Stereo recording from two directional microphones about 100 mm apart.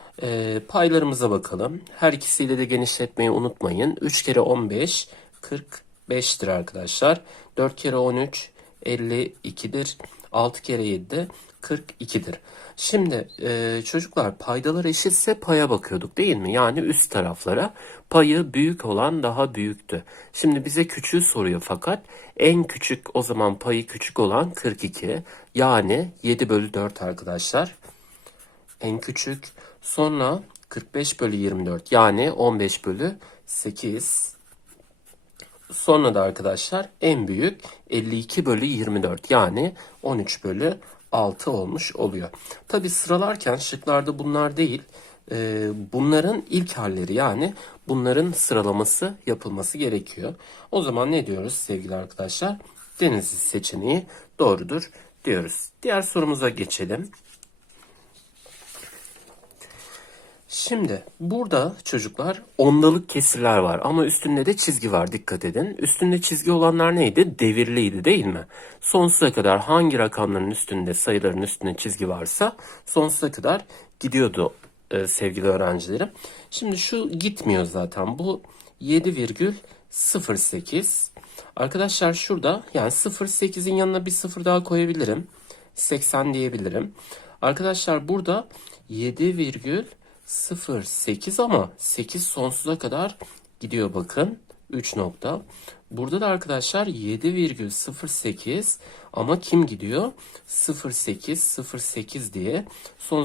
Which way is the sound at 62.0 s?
40° left (ahead or behind).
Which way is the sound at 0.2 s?
50° left (ahead or behind).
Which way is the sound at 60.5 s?
40° left (ahead or behind).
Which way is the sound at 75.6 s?
45° left (ahead or behind).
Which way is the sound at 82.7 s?
60° left (ahead or behind).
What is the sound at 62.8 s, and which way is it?
Speech, 20° left (ahead or behind).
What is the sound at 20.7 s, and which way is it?
Speech, 25° left (ahead or behind).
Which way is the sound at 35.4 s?
45° left (ahead or behind).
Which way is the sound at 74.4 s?
10° left (ahead or behind).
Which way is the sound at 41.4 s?
35° left (ahead or behind).